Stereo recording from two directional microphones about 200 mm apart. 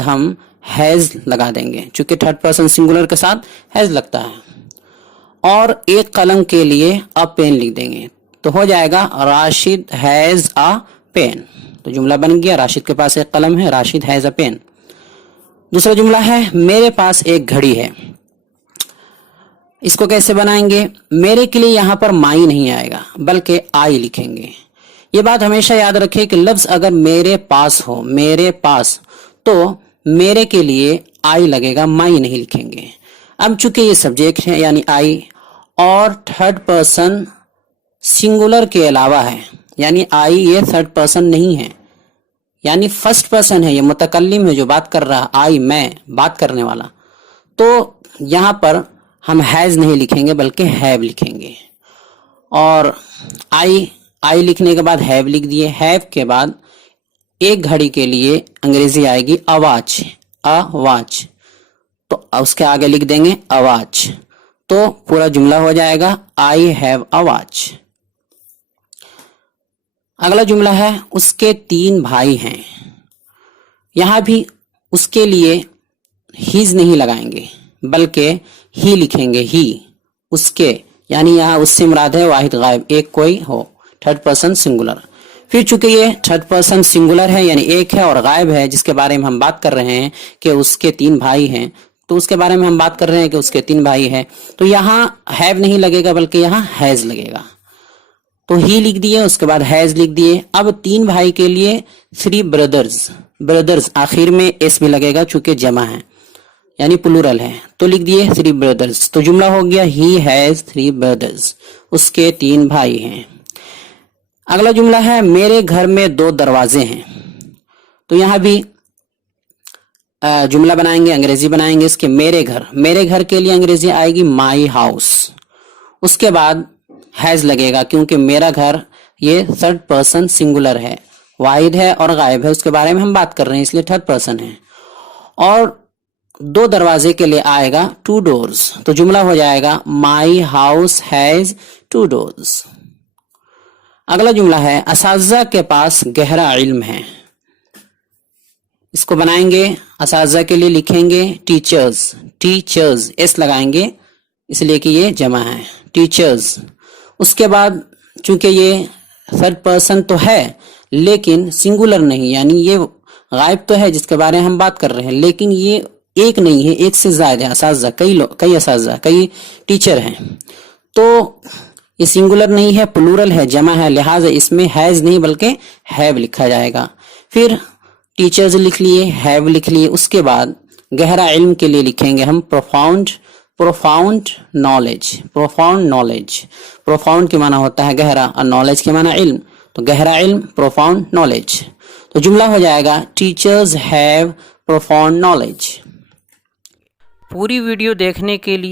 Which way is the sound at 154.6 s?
35° right (ahead or behind).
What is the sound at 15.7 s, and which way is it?
Speech, 35° right (ahead or behind).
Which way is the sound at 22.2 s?
35° right (ahead or behind).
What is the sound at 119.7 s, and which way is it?
Chewing, 25° right (ahead or behind).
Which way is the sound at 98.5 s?
35° right (ahead or behind).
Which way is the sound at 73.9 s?
35° right (ahead or behind).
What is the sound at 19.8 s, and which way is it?
Speech, 35° right (ahead or behind).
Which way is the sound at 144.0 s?
35° right (ahead or behind).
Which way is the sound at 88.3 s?
35° right (ahead or behind).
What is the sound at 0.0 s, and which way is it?
Speech, 25° right (ahead or behind).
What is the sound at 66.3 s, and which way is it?
Speech, 35° right (ahead or behind).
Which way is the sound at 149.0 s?
35° right (ahead or behind).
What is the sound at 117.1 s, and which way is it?
Clicking, 25° right (ahead or behind).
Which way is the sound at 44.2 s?
30° right (ahead or behind).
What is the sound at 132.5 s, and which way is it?
Speech, 30° right (ahead or behind).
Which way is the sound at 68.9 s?
25° right (ahead or behind).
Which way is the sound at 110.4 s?
35° right (ahead or behind).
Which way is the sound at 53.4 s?
35° right (ahead or behind).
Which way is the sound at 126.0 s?
30° right (ahead or behind).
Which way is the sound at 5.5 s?
35° right (ahead or behind).